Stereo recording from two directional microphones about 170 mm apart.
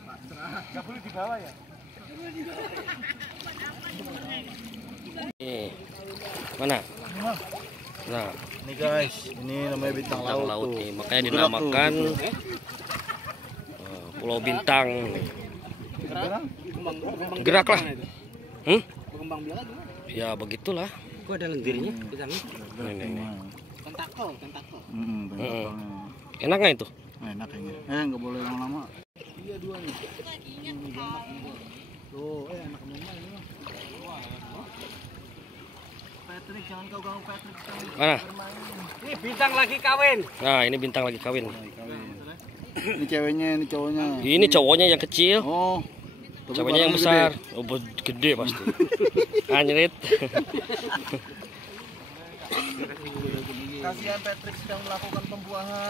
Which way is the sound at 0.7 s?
Centre (ahead or behind).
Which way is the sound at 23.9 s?
40° right (ahead or behind).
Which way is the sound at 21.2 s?
90° right.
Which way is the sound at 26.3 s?
5° right (ahead or behind).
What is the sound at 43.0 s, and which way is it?
Speech, 10° left (ahead or behind).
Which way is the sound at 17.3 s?
10° right (ahead or behind).